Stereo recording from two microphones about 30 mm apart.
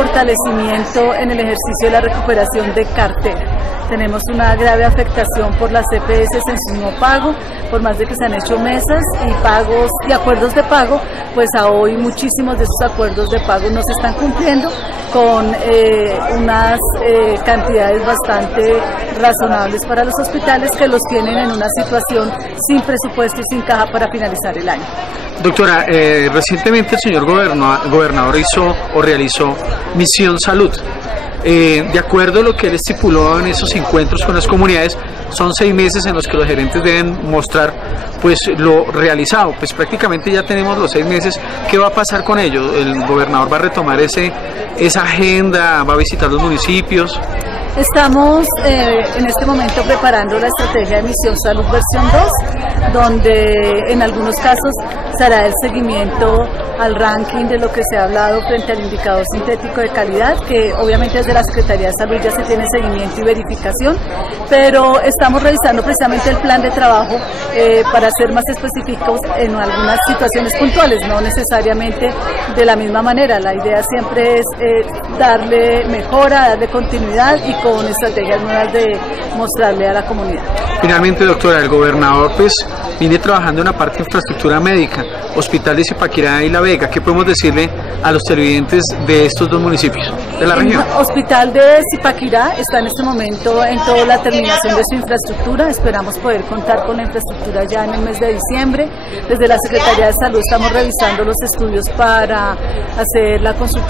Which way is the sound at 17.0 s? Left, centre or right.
Right.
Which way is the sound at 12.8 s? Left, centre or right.
Right.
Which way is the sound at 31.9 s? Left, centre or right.
Centre.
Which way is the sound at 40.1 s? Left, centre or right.
Centre.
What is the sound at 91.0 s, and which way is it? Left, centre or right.
Speech, right.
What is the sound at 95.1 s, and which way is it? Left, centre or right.
Speech, right.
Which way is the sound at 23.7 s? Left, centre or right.
Right.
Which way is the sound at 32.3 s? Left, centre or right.
Centre.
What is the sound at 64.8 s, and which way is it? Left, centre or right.
Speech, right.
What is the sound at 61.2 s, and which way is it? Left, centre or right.
Speech, right.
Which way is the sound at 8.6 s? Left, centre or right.
Right.